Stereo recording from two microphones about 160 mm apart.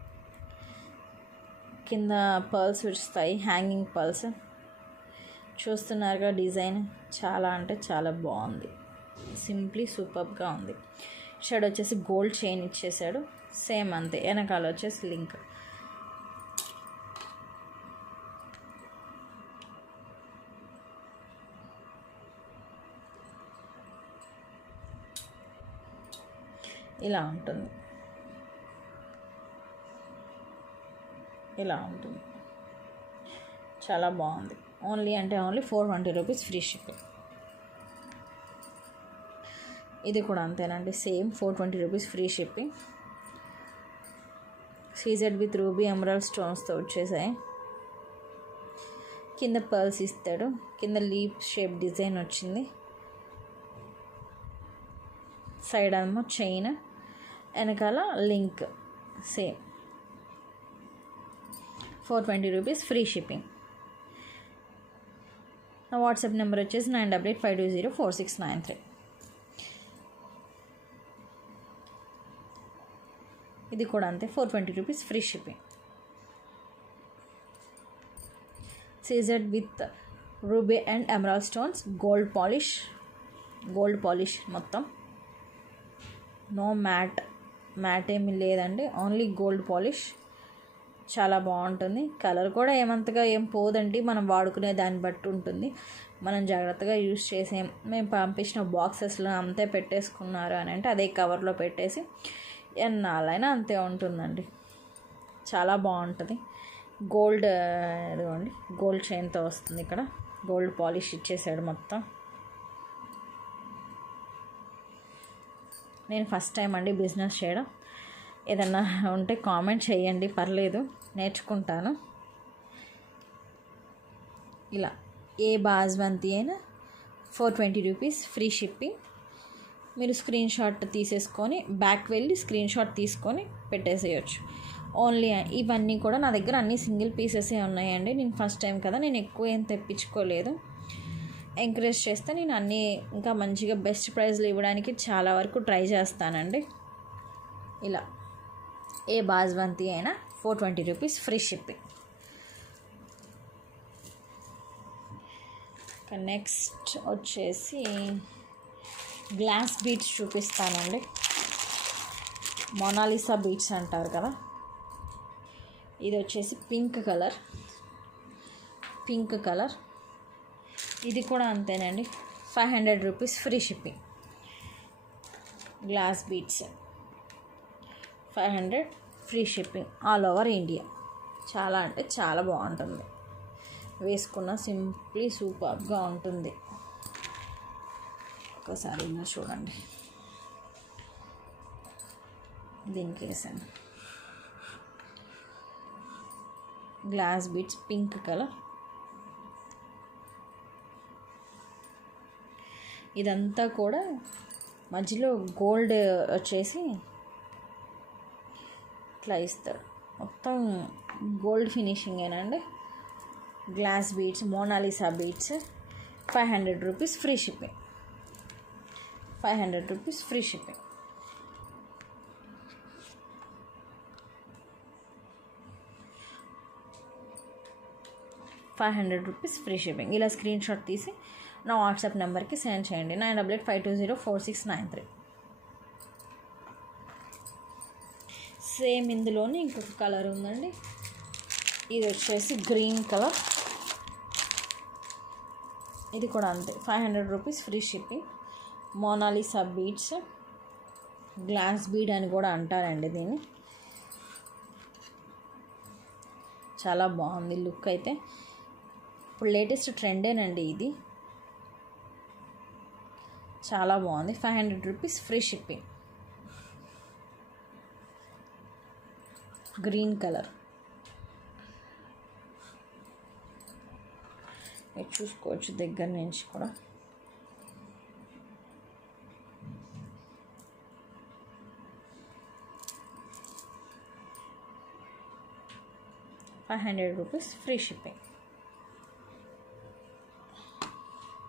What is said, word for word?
కింద పర్ల్స్ వస్తాయి, hanging pearls. చూస్తున్నారుగా డిజైన్ చాలా అంటే చాలా బాగుంది, సింప్లీ సూపర్గా ఉంది. షేడ్ వచ్చేసి గోల్డ్ చైన్ ఇచ్చేసాడు, సేమ్ అంతే. వెనకాల వచ్చేసి లింక్. ఇలా ఉంటుంది, ఇలా ఉంటుంది, చాలా బాగుంది. ఓన్లీ అంటే only four twenty rupees free shipping. ఇది కూడా అంతేనండి, same four twenty rupees free shipping. CZ with ruby emerald స్టోన్స్తో వచ్చేసాయి. కింద పర్ల్స్ ఇస్తాడు, కింద లీప్ షేప్ డిజైన్ వచ్చింది. సైడ్ ఏమో చైన్, వెనకాల link. Same four twenty rupees free shipping. నా వాట్సాప్ నెంబర్ వచ్చేసి nine double eight five two zero four six nine three. ఇది కూడా అంతే, four twenty rupees free shipping. CZ with ruby and emerald stones, gold polish, gold polish మొత్తం. No mat, mat ఏమీ లేదండి, only gold polish. చాలా బాగుంటుంది. Colour కూడా ఏమంతగా ఏం పోదండి, మనం వాడుకునే దాన్ని బట్టి ఉంటుంది. మనం జాగ్రత్తగా యూజ్ చేసాం. మేము పంపించిన బాక్సెస్లో అంతే పెట్టేసుకున్నారు అని అంటే అదే కవర్లో పెట్టేసి ఎన్నాళ్ళైనా అంతే ఉంటుందండి. చాలా బాగుంటుంది. గోల్డ్ ఇదిగోండి, గోల్డ్ చైన్తో వస్తుంది. ఇక్కడ గోల్డ్ పాలిష్ ఇచ్చేసాడు మొత్తం. నేను ఫస్ట్ టైం అండి బిజినెస్ చేయడం. ఏదన్నా ఉంటే కామెంట్ చేయండి, పర్లేదు, నేర్చుకుంటాను. ఇలా ఏ బాజ్వంతి అయినా four twenty rupees free shipping. మీరు స్క్రీన్ షాట్ తీసేసుకొని బ్యాక్ వెళ్ళి స్క్రీన్ షాట్ తీసుకొని పెట్టేసేయచ్చు. ఓన్లీ ఇవన్నీ కూడా నా దగ్గర అన్ని సింగిల్ పీసెసే ఉన్నాయండి. నేను ఫస్ట్ టైం కదా, నేను ఎక్కువ ఏం తెప్పించుకోలేదు. ఎంకరేజ్ చేస్తే నేను అన్నీ ఇంకా మంచిగా బెస్ట్ ప్రైస్లు ఇవ్వడానికి చాలా వరకు ట్రై చేస్తానండి. ఇలా ఏ బాజ్వంతి అయినా four twenty rupees free shipping. Next వచ్చేసి గ్లాస్ బీడ్స్ చూపిస్తానండి. మొనాలిసా బీడ్స్ అంటారు కదా, ఇది వచ్చేసి పింక్ కలర్, పింక్ కలర్. ఇది కూడా అంతేనండి, five hundred rupees free shipping. Glass beads five hundred free shipping all over India. చాలా అంటే చాలా బాగుంటుంది, వేసుకున్న సింప్లీ సూపర్గా ఉంటుంది. ఒకసారి ఇలా చూడండి, దీనికి వేసాను గ్లాస్ బీడ్స్ పింక్ కలర్. ఇదంతా కూడా మధ్యలో గోల్డ్ వచ్చేసి ఇట్లా ఇస్తాడు, మొత్తం గోల్డ్ ఫినిషింగ్ ఏనండి. Glass beads, Mona Lisa beads, five hundred rupees free shipping. Five hundred rupees free shipping. Five hundred rupees free shipping. ఇలా స్క్రీన్ షాట్ తీసి నా వాట్సాప్ నెంబర్కి సెండ్ చేయండి, nine double eight five two zero four six nine three. Same ఇందులోనే ఇంకొక colour ఉందండి, ఇది వచ్చేసి గ్రీన్ కలర్. ఇది కూడా అంతే, five hundred rupees free shipping. Mona Lisa beads, glass bead అని కూడా అంటారండి దీన్ని. చాలా బాగుంది లుక్ అయితే. ఇప్పుడు లేటెస్ట్ ట్రెండేనండి ఇది, చాలా బాగుంది. Five hundred rupees free shipping. Green colour మీరు చూసుకోవచ్చు దగ్గర నుంచి కూడా. Five hundred rupees free shipping.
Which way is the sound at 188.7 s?
20° right (ahead or behind).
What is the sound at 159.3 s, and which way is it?
Speech, 45° right (ahead or behind).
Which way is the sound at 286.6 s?
15° right (ahead or behind).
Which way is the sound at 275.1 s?
10° right (ahead or behind).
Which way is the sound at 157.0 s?
40° right (ahead or behind).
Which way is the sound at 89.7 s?
20° right (ahead or behind).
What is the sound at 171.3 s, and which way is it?
A woman's voice, 45° right (ahead or behind).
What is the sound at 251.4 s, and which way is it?
A woman's voice, 25° right (ahead or behind).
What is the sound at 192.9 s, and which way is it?
Speech, 20° right (ahead or behind).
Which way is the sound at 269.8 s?
20° right (ahead or behind).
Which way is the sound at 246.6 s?
25° right (ahead or behind).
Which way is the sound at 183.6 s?
20° right (ahead or behind).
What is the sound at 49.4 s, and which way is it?
A woman's voice, 20° right (ahead or behind).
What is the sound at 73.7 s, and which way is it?
Speech, 15° right (ahead or behind).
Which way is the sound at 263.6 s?
25° right (ahead or behind).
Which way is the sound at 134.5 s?
35° right (ahead or behind).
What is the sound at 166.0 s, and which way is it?
Speech, 35° right (ahead or behind).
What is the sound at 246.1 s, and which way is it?
Speech, 25° right (ahead or behind).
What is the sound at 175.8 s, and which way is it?
A woman's voice, 25° right (ahead or behind).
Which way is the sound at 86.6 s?
15° right (ahead or behind).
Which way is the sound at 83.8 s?
15° right (ahead or behind).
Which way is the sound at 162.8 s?
20° right (ahead or behind).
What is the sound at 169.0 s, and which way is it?
Speech, 25° right (ahead or behind).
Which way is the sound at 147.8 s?
25° right (ahead or behind).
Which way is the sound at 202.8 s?
45° right (ahead or behind).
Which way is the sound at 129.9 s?
30° right (ahead or behind).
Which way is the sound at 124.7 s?
25° right (ahead or behind).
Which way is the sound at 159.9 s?
30° right (ahead or behind).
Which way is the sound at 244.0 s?
40° right (ahead or behind).